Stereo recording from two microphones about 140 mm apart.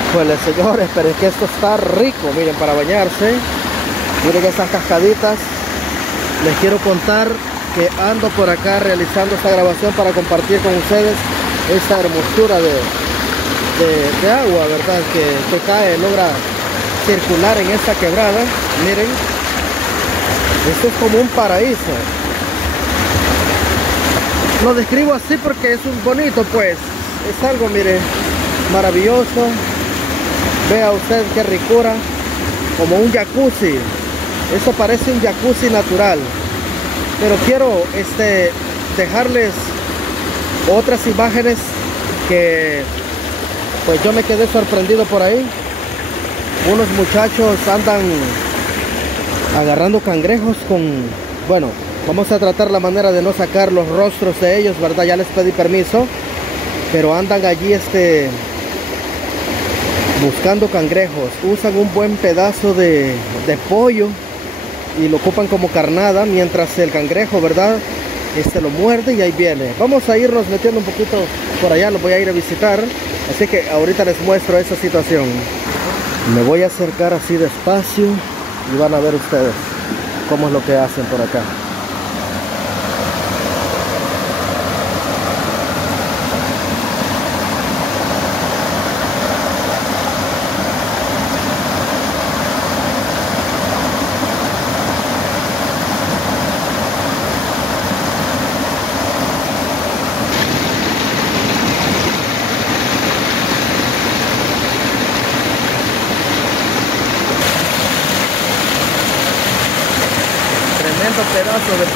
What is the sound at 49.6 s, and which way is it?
Speech, 45° right (ahead or behind).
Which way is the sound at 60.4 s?
25° right (ahead or behind).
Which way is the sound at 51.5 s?
50° right (ahead or behind).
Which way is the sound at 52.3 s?
35° right (ahead or behind).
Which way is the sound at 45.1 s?
40° right (ahead or behind).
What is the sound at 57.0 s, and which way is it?
Speech, 25° right (ahead or behind).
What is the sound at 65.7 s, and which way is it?
Speech, 25° right (ahead or behind).